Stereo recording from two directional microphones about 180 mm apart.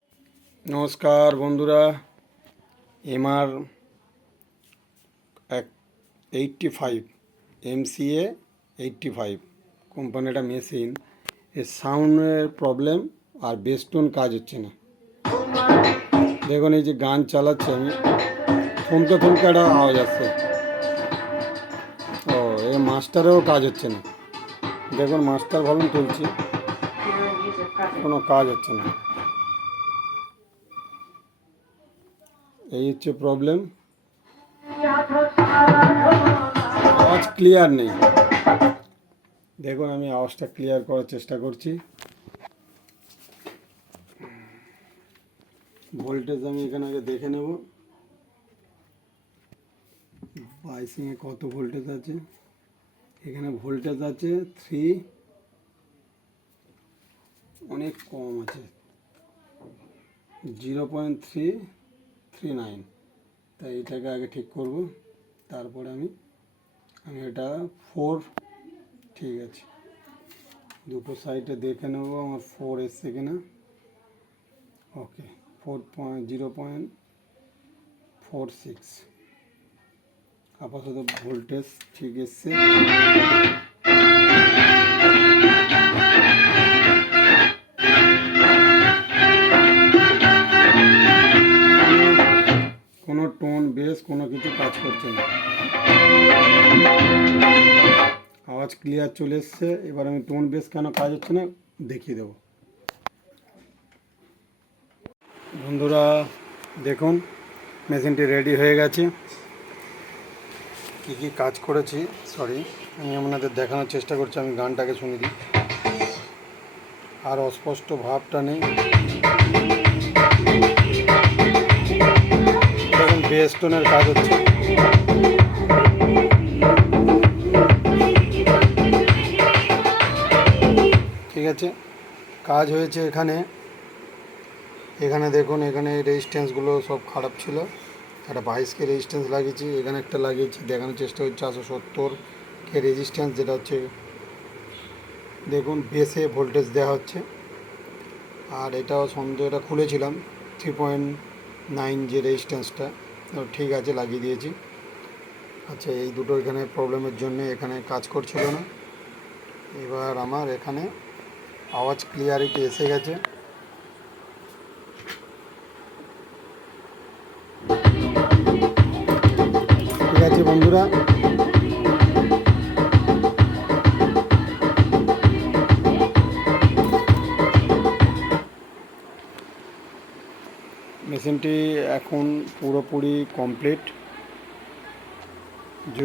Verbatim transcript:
नमस्कार बंधुरा M R eighty five M C eighty five कोम्पानिटा machine ए साउंडेर problem और बेस्टोन काज होच्छे ना। देखुन ये गान चालाচ্ছি আমি थमके थमके একটা आवाज आसছে ও এই মাস্টারেও কাজ হচ্ছে না। দেখুন মাস্টার ভলিউম তুলছি কোনো কাজ হচ্ছে না। এই হচ্ছে প্রবলেম, আওয়াজ ক্লিয়ার নেই। দেখুন আমি আওয়াজটা ক্লিয়ার করার চেষ্টা করছি। ভোল্টেজ আমি এখানে আগে দেখে নেব বাইসিংয়ে কত ভোল্টেজ আছে। এখানে ভোল্টেজ আছে থ্রি, অনেক কম আছে zero point three three nine. তাই এটাকে আগে ঠিক করব, তারপরে আমি আমি এটা ফোর ঠিক আছে। দুটো সাইডে দেখে নেব আমার ফোর এসছে কিনা। Okay four point zero point four six আপাতত ভোল্টেজ ঠিক এসছে। কোনো টোন বেস কোনো কিছু কাজ করছে না, আওয়াজ ক্লিয়ার চলে এসছে। এবার আমি টোন বেস কেন কাজ হচ্ছে না দেখিয়ে দেব। বন্ধুরা দেখুন মেশিনটি রেডি হয়ে গেছে। কী কী কাজ করেছি সরি আমি আপনাদের দেখানোর চেষ্টা করছি। আমি গানটাকে শুনে দিই, আর অস্পষ্ট ভাবটা নেই। দেখুন বেস টোনের কাজ হচ্ছে। ঠিক আছে, কাজ হয়েছে এখানে। এখানে দেখুন এখানে রেজিস্ট্যান্সগুলো সব খারাপ ছিল। একটা বাইশকে রেজিস্ট্যান্স লাগিয়েছি, এখানে একটা লাগিয়েছি। দেখানোর চেষ্টা হচ্ছে চারশো সত্তর কে রেজিস্ট্যান্স, যেটা হচ্ছে দেখুন বেসে ভোল্টেজ দেওয়া হচ্ছে। আর এটাও সন্দেহ এটা খুলেছিলাম থ্রি পয়েন্ট নাইন যে রেজিস্ট্যান্সটা ঠিক আছে লাগিয়ে দিয়েছি। আচ্ছা এই দুটো এখানে প্রবলেমের জন্য এখানে কাজ করছিল না। এবার আমার এখানে আওয়াজ ক্লিয়ারিটি এসে গেছে। ঠিক আছে বন্ধুরা, মেশিনটি এখন পুরোপুরি কমপ্লিট।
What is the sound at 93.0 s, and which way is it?
Speech, 55° right (ahead or behind).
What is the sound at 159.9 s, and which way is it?
Speech, 5° left (ahead or behind).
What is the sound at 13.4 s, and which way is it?
Speech, 35° right (ahead or behind).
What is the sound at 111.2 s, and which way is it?
Speech, centre (ahead or behind).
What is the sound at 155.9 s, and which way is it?
Speech, 5° left (ahead or behind).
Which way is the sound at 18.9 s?
35° right (ahead or behind).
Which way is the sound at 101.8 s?
60° right (ahead or behind).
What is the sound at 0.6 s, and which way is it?
Speech, centre (ahead or behind).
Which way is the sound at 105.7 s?
10° left (ahead or behind).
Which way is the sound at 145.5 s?
Centre (ahead or behind).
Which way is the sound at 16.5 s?
35° right (ahead or behind).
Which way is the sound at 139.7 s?
Centre (ahead or behind).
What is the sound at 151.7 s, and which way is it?
Speech, centre (ahead or behind).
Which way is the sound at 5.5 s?
Centre (ahead or behind).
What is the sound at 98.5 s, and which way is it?
Speech, 55° right (ahead or behind).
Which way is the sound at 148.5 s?
Centre (ahead or behind).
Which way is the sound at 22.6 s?
30° right (ahead or behind).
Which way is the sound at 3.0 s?
5° left (ahead or behind).